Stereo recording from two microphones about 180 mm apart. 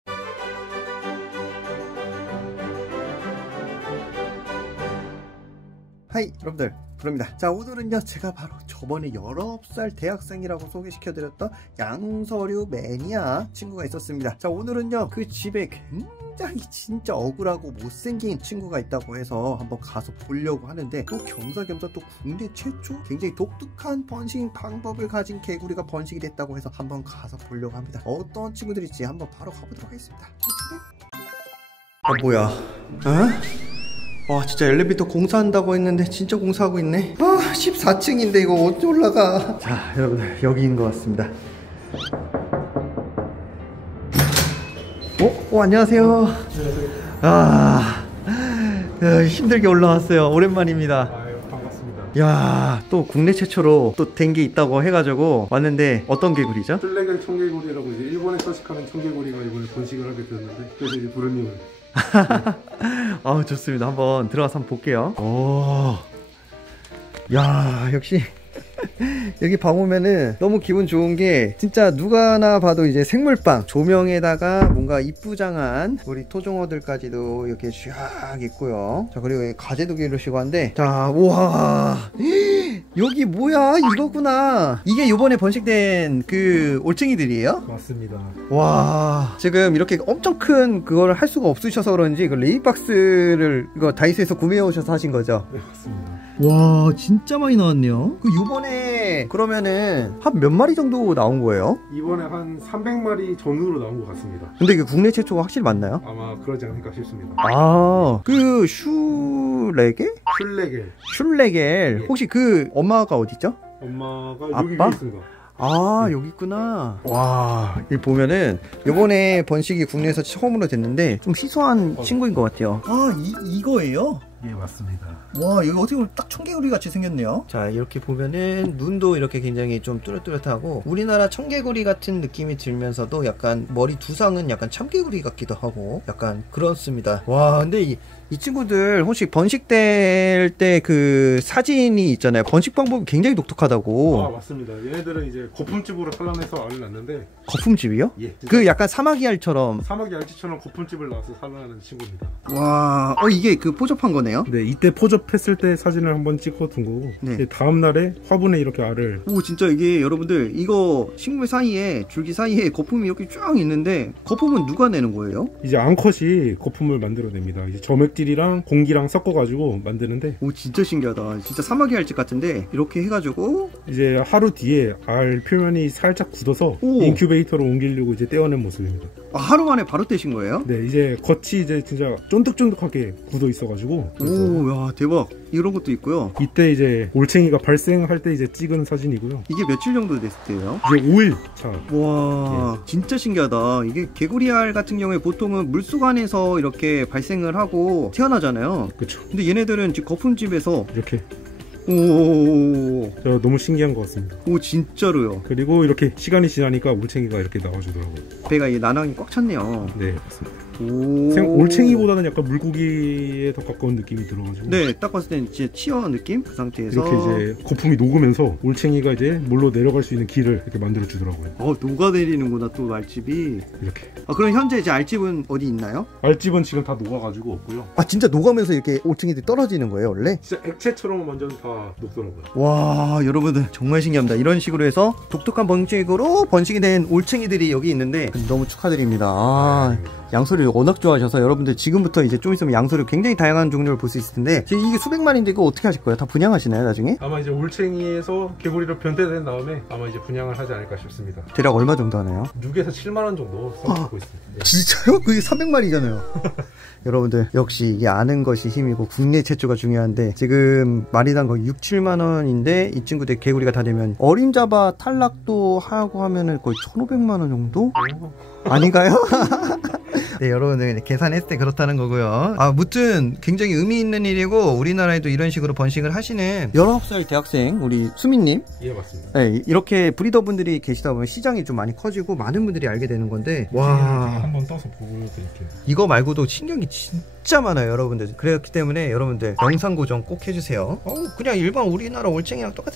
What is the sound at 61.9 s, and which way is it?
Speech, 5° left (ahead or behind).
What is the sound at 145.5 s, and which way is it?
Speech, 5° left (ahead or behind).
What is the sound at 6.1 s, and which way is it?
Speech, 20° right (ahead or behind).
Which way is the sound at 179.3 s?
5° right (ahead or behind).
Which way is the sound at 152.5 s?
5° right (ahead or behind).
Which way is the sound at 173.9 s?
55° left (ahead or behind).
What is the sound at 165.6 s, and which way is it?
Speech, 50° left (ahead or behind).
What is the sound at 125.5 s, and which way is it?
Speech, 40° right (ahead or behind).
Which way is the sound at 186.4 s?
55° left (ahead or behind).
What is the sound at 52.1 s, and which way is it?
Speech, centre (ahead or behind).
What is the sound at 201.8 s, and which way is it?
Music, centre (ahead or behind).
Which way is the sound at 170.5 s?
5° right (ahead or behind).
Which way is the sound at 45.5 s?
5° left (ahead or behind).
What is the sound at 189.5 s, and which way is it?
Speech, 5° right (ahead or behind).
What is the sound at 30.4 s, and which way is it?
Music, centre (ahead or behind).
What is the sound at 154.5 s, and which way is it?
Speech, 60° left (ahead or behind).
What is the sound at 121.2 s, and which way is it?
Speech, 20° left (ahead or behind).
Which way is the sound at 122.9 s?
40° right (ahead or behind).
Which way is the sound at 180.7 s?
50° left (ahead or behind).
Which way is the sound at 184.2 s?
Centre (ahead or behind).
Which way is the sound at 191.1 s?
60° left (ahead or behind).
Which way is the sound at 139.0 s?
Centre (ahead or behind).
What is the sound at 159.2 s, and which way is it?
Speech, 5° right (ahead or behind).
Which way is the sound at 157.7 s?
60° left (ahead or behind).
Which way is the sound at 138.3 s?
20° left (ahead or behind).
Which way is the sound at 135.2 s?
30° left (ahead or behind).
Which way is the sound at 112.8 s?
5° right (ahead or behind).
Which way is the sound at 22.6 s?
15° right (ahead or behind).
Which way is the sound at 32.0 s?
Centre (ahead or behind).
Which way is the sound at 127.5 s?
35° left (ahead or behind).